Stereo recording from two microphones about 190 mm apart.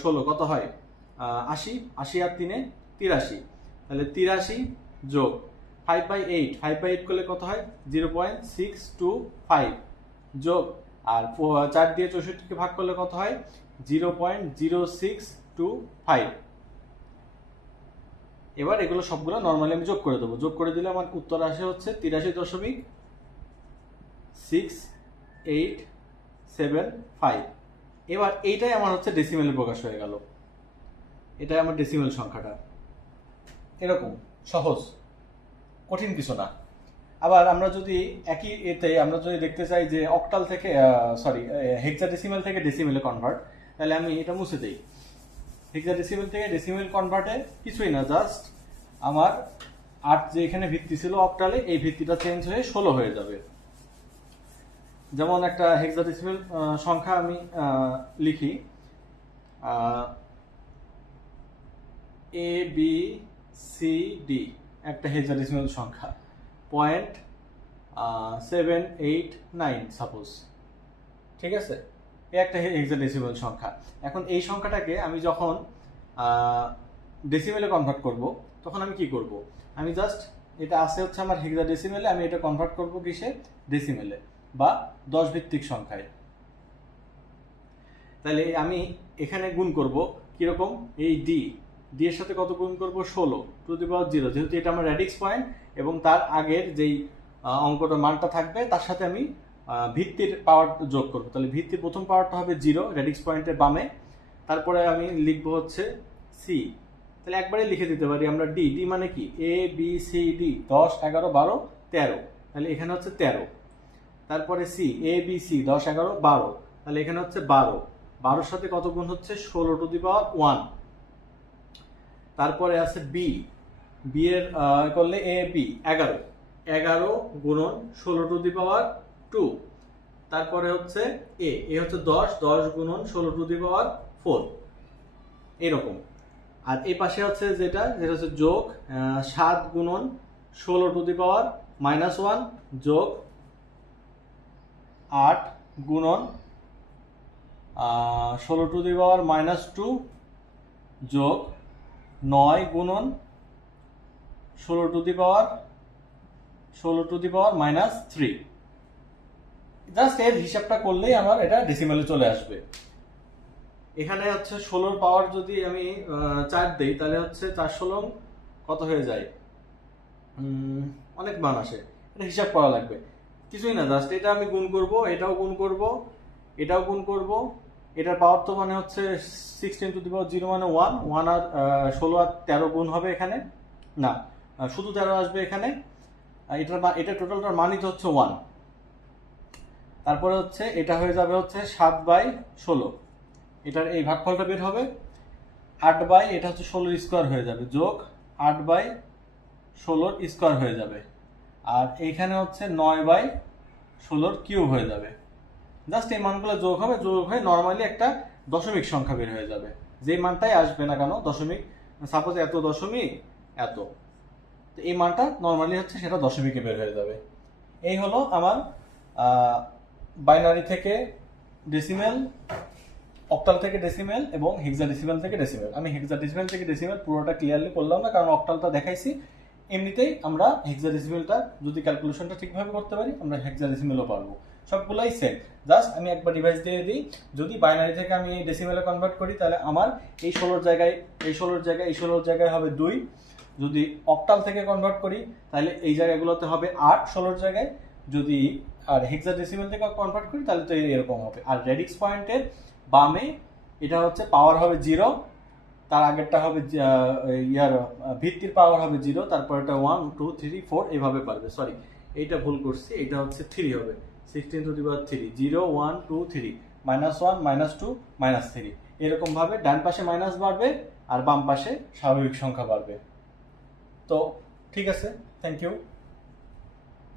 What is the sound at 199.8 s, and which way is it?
Speech, 5° right (ahead or behind).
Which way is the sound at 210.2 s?
15° right (ahead or behind).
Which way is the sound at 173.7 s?
10° right (ahead or behind).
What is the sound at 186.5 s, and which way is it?
A man's voice, 15° right (ahead or behind).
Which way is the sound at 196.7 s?
5° right (ahead or behind).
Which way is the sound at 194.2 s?
15° right (ahead or behind).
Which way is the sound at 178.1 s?
15° right (ahead or behind).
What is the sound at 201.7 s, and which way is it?
Speech, centre (ahead or behind).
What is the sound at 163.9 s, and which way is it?
A man's voice, 10° right (ahead or behind).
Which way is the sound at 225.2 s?
20° right (ahead or behind).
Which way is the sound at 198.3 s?
Centre (ahead or behind).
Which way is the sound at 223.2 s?
20° right (ahead or behind).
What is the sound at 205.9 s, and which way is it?
A man's voice, 15° right (ahead or behind).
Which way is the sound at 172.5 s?
15° right (ahead or behind).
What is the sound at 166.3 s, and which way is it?
A man's voice, 15° right (ahead or behind).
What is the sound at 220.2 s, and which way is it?
Speech, 20° right (ahead or behind).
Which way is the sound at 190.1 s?
5° right (ahead or behind).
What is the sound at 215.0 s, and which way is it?
Speech, 15° right (ahead or behind).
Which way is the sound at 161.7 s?
20° right (ahead or behind).